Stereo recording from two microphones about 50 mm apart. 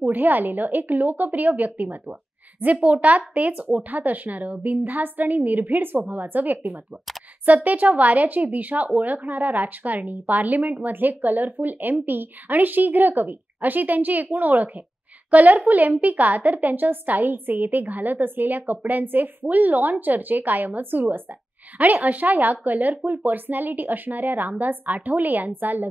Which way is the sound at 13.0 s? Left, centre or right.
Right.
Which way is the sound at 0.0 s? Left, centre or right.
Right.